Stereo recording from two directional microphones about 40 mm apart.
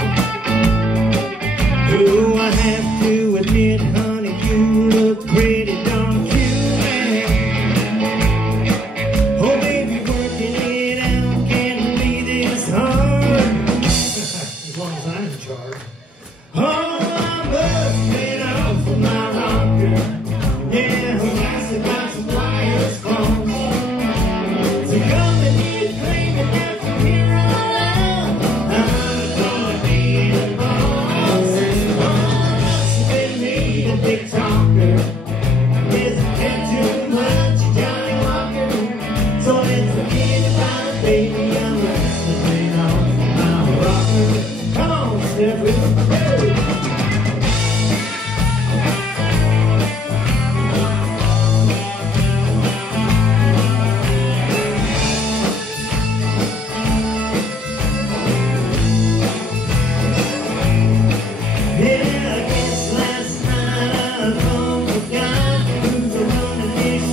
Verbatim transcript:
Oh, I have to admit, honey, you look pretty darn cute, man. Oh, baby, working it out can't be this hard. As long as I'm in charge. Oh, I must get off of my rocker. Yeah, I got some wires from. So come and be claiming that from here on out, I'm gonna be the boss. Oh, must have been me, the big talker. Yes, I can't too much, Johnny Walker. So let's forget about it, baby. I'm resting off my rocker. Come on, step with me.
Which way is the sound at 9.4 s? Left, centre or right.
Right.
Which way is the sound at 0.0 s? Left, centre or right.
Right.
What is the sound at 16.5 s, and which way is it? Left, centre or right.
Music, right.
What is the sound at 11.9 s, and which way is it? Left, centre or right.
Music, right.